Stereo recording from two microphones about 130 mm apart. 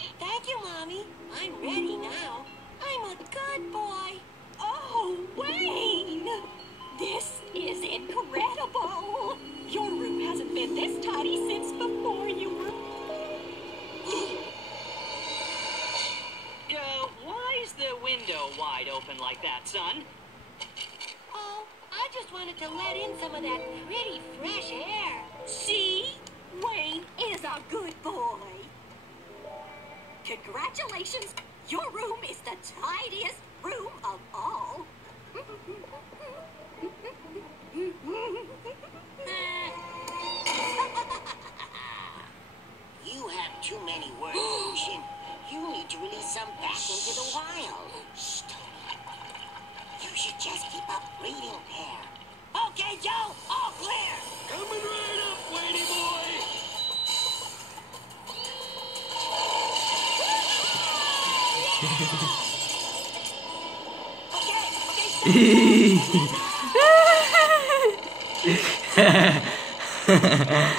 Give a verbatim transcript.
Thank you, Mommy. I'm ready now. I'm a good boy. Oh, Wayne! This is incredible. Your room hasn't been this tidy since before you were... uh, why is the window wide open like that, son? Oh, I just wanted to let in some of that pretty fresh air. See? Wayne is a good boy. Congratulations! Your room is the tidiest room of all. You have too many words, Lucian. You need to release some back into the wild. Shh. You should just keep up reading there. Okay, Joe, all clear. Coming right up, Lady Boy. Okay, okay.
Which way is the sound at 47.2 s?
5° right (ahead or behind).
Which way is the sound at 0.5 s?
Centre (ahead or behind).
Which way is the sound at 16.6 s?
40° left (ahead or behind).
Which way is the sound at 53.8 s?
45° left (ahead or behind).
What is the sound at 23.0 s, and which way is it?
Music, 40° left (ahead or behind).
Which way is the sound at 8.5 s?
Centre (ahead or behind).